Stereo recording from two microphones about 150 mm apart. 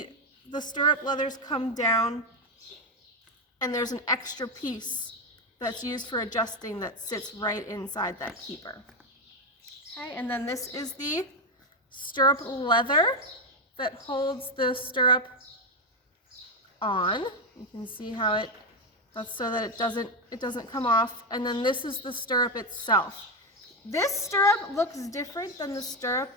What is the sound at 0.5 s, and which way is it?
A woman's voice, 30° left (ahead or behind).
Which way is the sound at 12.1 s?
30° left (ahead or behind).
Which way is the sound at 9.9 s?
10° left (ahead or behind).